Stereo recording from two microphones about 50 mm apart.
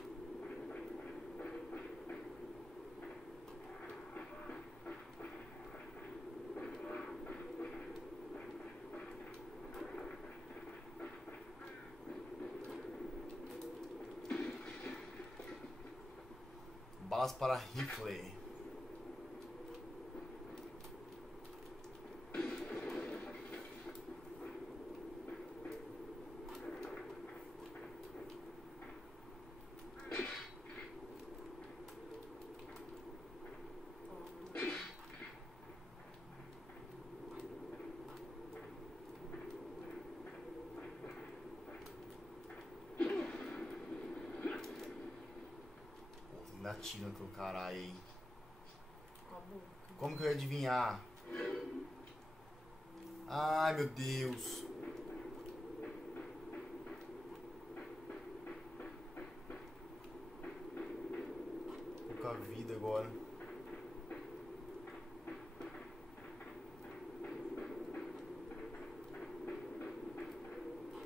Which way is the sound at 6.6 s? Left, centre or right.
Left.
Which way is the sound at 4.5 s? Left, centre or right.
Left.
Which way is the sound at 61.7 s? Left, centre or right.
Centre.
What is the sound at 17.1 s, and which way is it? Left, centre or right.
Speech, centre.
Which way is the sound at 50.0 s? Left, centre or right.
Centre.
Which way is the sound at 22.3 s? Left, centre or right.
Left.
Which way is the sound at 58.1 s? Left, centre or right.
Centre.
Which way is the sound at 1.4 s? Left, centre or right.
Left.